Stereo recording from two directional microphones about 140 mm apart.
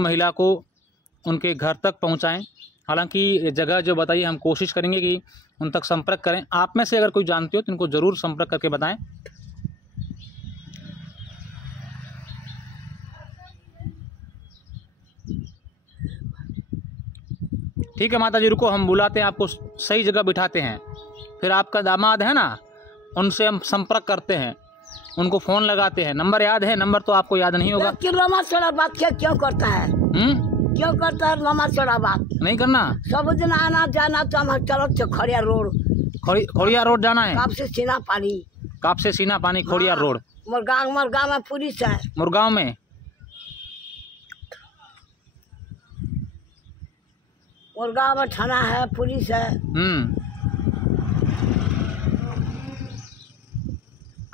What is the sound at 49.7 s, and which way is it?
Speech, 25° left (ahead or behind).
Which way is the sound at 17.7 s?
15° left (ahead or behind).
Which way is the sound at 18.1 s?
15° left (ahead or behind).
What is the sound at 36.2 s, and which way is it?
Speech, 20° left (ahead or behind).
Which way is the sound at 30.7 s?
15° left (ahead or behind).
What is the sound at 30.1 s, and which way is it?
Speech, 35° left (ahead or behind).